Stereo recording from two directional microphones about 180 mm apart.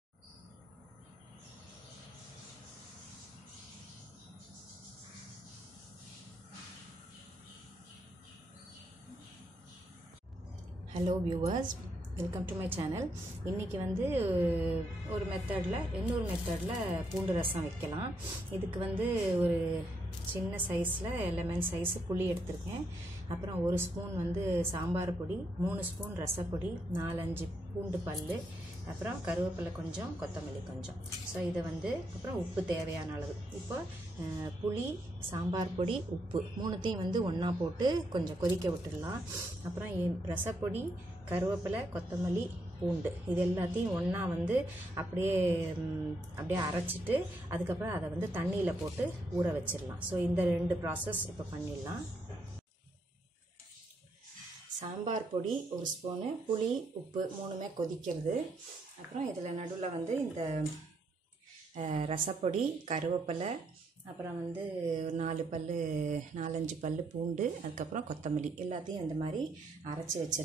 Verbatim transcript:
Hello viewers, welcome to my channel. இன்னைக்கு வந்து ஒரு மெத்தட்ல இன்னொரு மெத்தட்ல பூண்டு ரசம் வைக்கலாம். இதுக்கு வந்து ஒரு சின்ன சைஸ்ல லெமன் சைஸ் புளி எடுத்துர்க்கேன். அப்புறம் ஒரு ஸ்பூன் வந்து சாம்பார் பொடி, மூணு ஸ்பூன் ரசப்பொடி, நாலு அஞ்சு பூண்டு பல்லு, அப்புறம் கருவேப்பிலை கொஞ்சம், கொத்தமல்லி கொஞ்சம். ஸோ இதை வந்து அப்புறம் உப்பு தேவையான அளவு. இப்போ புளி, சாம்பார் பொடி, உப்பு மூணுத்தையும் வந்து ஒன்றா போட்டு கொஞ்சம் கொதிக்க விட்டுடலாம். அப்புறம் ரசப்பொடி, கருவேப்பிலை, கொத்தமல்லி, பூண்டு இது எல்லாத்தையும் ஒன்றா வந்து அப்படியே அப்படியே அரைச்சிட்டு அதுக்கப்புறம் அதை வந்து தண்ணியில் போட்டு ஊற வச்சிடலாம். ஸோ இந்த ரெண்டு ப்ராசஸ் இப்போ பண்ணிடலாம். சாம்பார் பொடி ஒரு ஸ்பூனு, புளி, உப்பு மூணுமே கொதிக்கிறது. அப்புறம் இதில் நடுவில் வந்து இந்த ரசப்பொடி, கருவேப்பிலை, அப்புறம் வந்து நாலு பல் நாலஞ்சு பல் பூண்டு, அதுக்கப்புறம் கொத்தமல்லி எல்லாத்தையும் இந்த மாதிரி அரைச்சி வச்சிருக்கேன்.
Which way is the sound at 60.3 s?
35° right (ahead or behind).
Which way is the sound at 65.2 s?
45° right (ahead or behind).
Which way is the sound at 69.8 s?
40° right (ahead or behind).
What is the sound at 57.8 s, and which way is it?
Speech, 25° right (ahead or behind).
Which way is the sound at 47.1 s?
10° right (ahead or behind).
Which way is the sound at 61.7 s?
35° right (ahead or behind).